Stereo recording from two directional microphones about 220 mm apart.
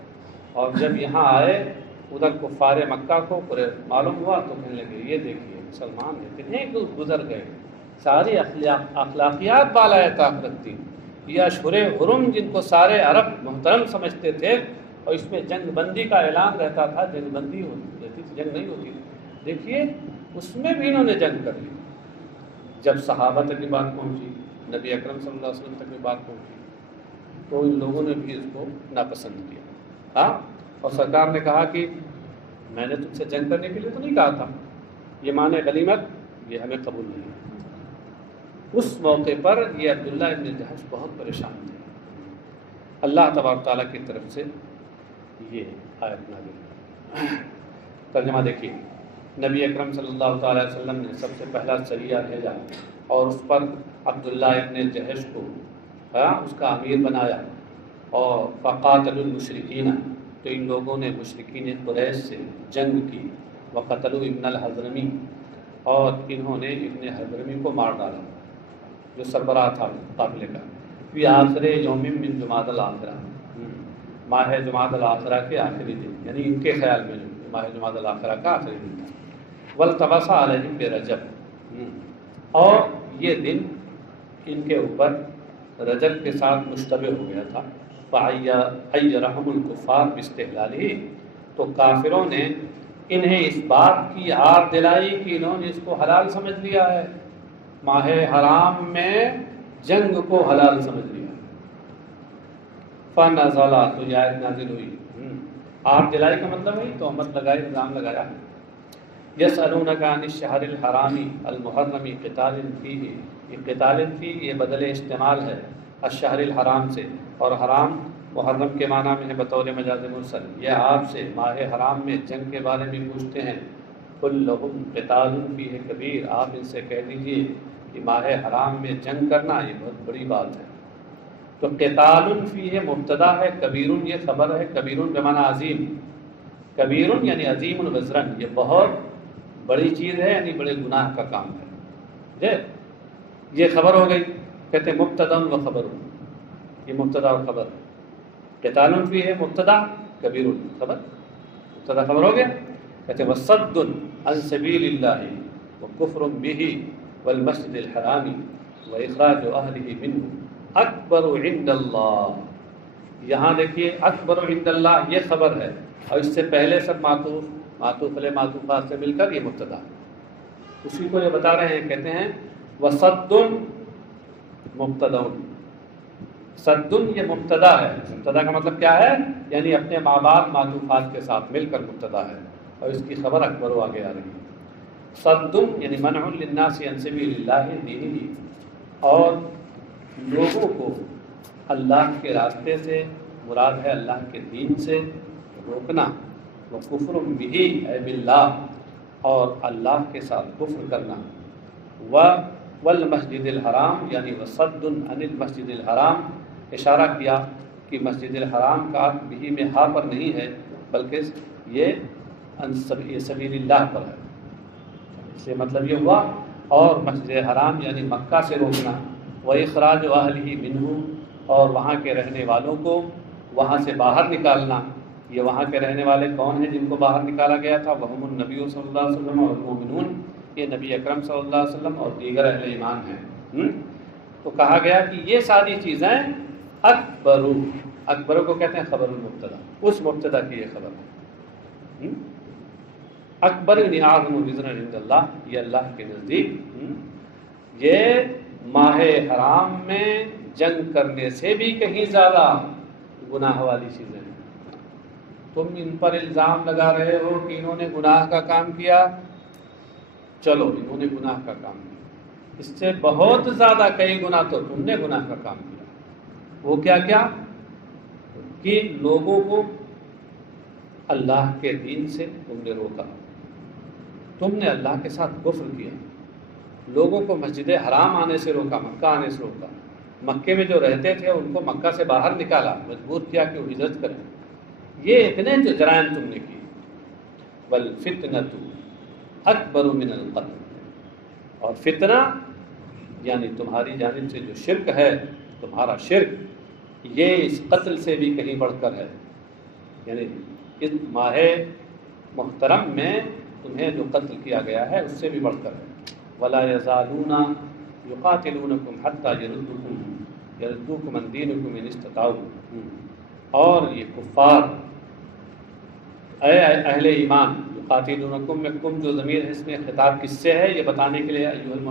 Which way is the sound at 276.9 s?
35° right (ahead or behind).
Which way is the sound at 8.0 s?
40° right (ahead or behind).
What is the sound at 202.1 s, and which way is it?
A man's voice, 40° right (ahead or behind).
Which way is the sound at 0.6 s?
40° right (ahead or behind).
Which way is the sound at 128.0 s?
40° right (ahead or behind).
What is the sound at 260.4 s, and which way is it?
A man's voice, 40° right (ahead or behind).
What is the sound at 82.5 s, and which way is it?
A man's voice, 40° right (ahead or behind).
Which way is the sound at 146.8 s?
40° right (ahead or behind).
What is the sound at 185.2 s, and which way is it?
A man's voice, 35° right (ahead or behind).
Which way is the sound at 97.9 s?
35° right (ahead or behind).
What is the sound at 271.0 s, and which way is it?
A man's voice, 40° right (ahead or behind).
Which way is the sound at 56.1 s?
35° right (ahead or behind).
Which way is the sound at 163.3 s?
35° right (ahead or behind).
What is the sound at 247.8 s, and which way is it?
A man's voice, 40° right (ahead or behind).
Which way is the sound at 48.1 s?
40° right (ahead or behind).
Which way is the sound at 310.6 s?
40° right (ahead or behind).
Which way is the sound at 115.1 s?
35° right (ahead or behind).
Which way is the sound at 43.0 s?
35° right (ahead or behind).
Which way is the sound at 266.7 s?
35° right (ahead or behind).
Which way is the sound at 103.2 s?
35° right (ahead or behind).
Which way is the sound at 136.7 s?
40° right (ahead or behind).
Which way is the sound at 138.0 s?
35° right (ahead or behind).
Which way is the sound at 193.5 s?
40° right (ahead or behind).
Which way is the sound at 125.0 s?
40° right (ahead or behind).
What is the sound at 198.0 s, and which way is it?
A man's voice, 35° right (ahead or behind).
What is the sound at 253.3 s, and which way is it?
A man's voice, 35° right (ahead or behind).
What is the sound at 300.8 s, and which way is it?
A man's voice, 35° right (ahead or behind).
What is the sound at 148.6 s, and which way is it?
A man's voice, 40° right (ahead or behind).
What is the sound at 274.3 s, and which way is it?
A man's voice, 40° right (ahead or behind).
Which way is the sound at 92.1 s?
40° right (ahead or behind).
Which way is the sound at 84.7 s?
40° right (ahead or behind).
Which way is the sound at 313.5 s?
40° right (ahead or behind).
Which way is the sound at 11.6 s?
35° right (ahead or behind).